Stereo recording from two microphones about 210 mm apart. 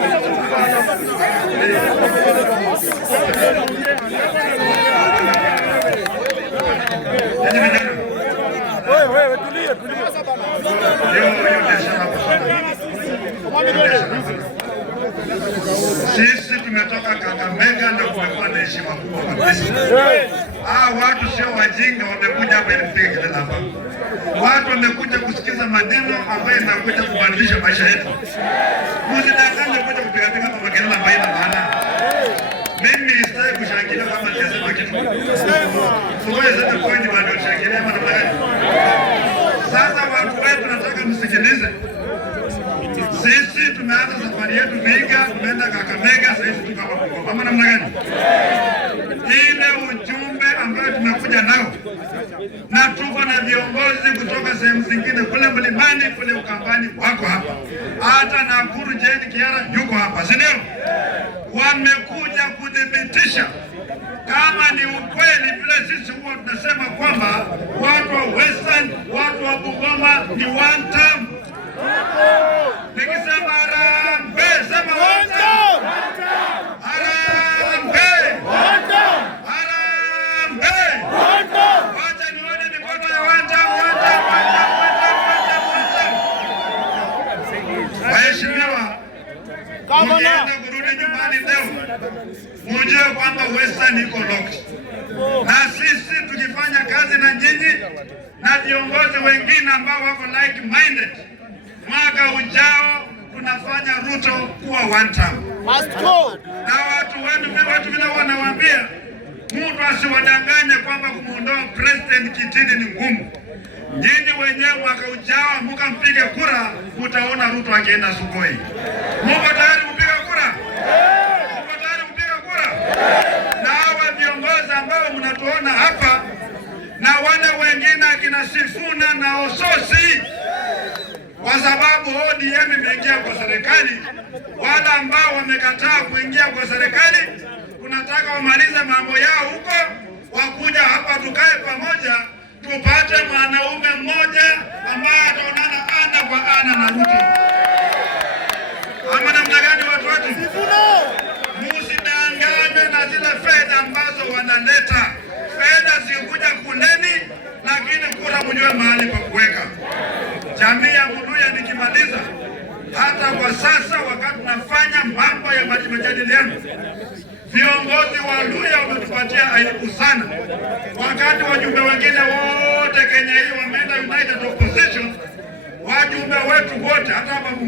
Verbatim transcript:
Sisi tumetoka Kakamega na kumekuwa na heshima kubwa kabisa. Ah, watu sio wajinga, wamekuja hapa ili kupiga kelele hapa. Watu wamekuja kusikiza maneno ambayo yanakuja kubadilisha maisha yetu. Msidanganye kuja kupiga piga hapa kelele ambayo ina maana. Mimi sitaki kushangilia kama nitasema kitu. Siwezi hata point bado kushangilia kama namna gani. Sasa watu wetu nataka msikilize. Sisi tumeanza safari yetu Vihiga, tumeenda Kakamega, sasa tuko hapa Bungoma. Kama namna gani? Ile ujumbe ambayo tumekuja nao na tuko na viongozi kutoka sehemu zingine kule mlimani, kule Ukambani wako hapa. Hata Nakuru Jane Kiara yuko hapa, si ndio? Wamekuja kudhibitisha kama ni ukweli vile sisi huwa tunasema kwamba watu wa Western, watu wa Bungoma ni one term. Nikisema harambee, sema one term. Harambee. One term. Harambee. One term. Wacha nione mikono ya one term, one term, one term, one term, one term. Waheshimiwa, mkienda kurudi nyumbani leo, mujue kwamba Western iko locked. Na sisi tukifanya kazi na nyinyi na viongozi wengine ambao wako like minded, mwaka ujao tunafanya Ruto kuwa one term. Must go. Na watu wenu mimi watu vile wanawaambia, mtu asiwadanganye kwamba kumuondoa president kitini ni ngumu. Nyinyi wenyewe mwaka ujao mkampige kura, mtaona Ruto akienda Sugoi. Mko tayari kupiga kura? Mko tayari kupiga kura? Na hawa viongozi ambao mnatuona hapa na wale wengine akina Sifuna na Ososi, kwa sababu O D M imeingia kwa serikali, wale ambao wamekataa kuingia kwa serikali tunataka wamalize mambo yao huko, wakuja hapa tukae pamoja, tupate mwanaume mmoja ambaye ataonana ana kwa ana na Ruto. Ama namna gani watu wetu? Msidanganywe na zile fedha ambazo wanaleta. Fedha zikuja kuleni, lakini kura mjue mahali pa kuweka. Jamii ya Muluhya nikimaliza, hata kwa sasa wakati tunafanya mambo ya majadiliano, viongozi wa Luhya wametupatia aibu sana. Wakati wajumbe wengine wote Kenya hii wameenda United Opposition, wajumbe wetu wote hata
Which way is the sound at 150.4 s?
40° left (ahead or behind).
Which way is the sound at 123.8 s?
55° right (ahead or behind).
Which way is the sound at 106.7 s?
60° right (ahead or behind).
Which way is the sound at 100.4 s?
55° right (ahead or behind).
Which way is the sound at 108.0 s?
10° left (ahead or behind).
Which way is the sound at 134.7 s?
55° right (ahead or behind).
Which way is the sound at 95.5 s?
55° right (ahead or behind).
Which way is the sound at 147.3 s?
50° left (ahead or behind).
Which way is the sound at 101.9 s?
55° right (ahead or behind).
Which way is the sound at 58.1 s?
55° right (ahead or behind).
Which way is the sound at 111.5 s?
55° right (ahead or behind).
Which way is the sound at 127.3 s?
55° right (ahead or behind).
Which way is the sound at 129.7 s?
55° right (ahead or behind).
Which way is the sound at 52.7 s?
55° right (ahead or behind).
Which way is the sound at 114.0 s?
55° right (ahead or behind).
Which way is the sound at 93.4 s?
55° right (ahead or behind).